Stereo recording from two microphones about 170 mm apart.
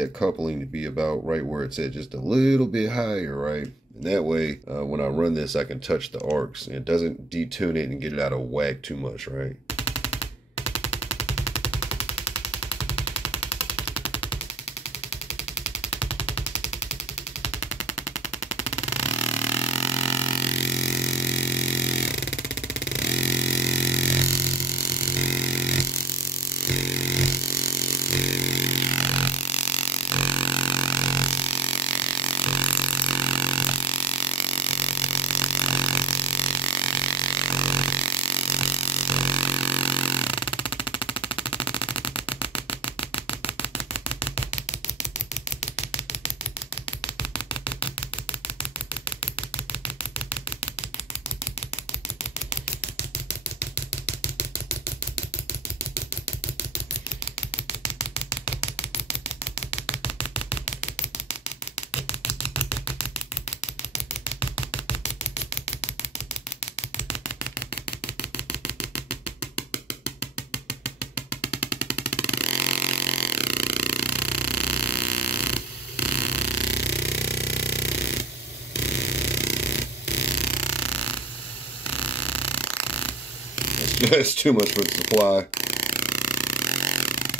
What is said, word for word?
that coupling to be about right where it's at, just a little bit higher, right? And that way, uh, when I run this, I can touch the arcs and it doesn't detune it and get it out of whack too much, right? That's too much for the supply.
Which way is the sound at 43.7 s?
35° left (ahead or behind).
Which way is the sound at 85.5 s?
70° left (ahead or behind).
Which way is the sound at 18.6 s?
40° left (ahead or behind).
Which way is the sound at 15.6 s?
35° left (ahead or behind).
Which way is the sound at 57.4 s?
35° left (ahead or behind).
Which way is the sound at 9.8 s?
35° left (ahead or behind).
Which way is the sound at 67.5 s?
70° left (ahead or behind).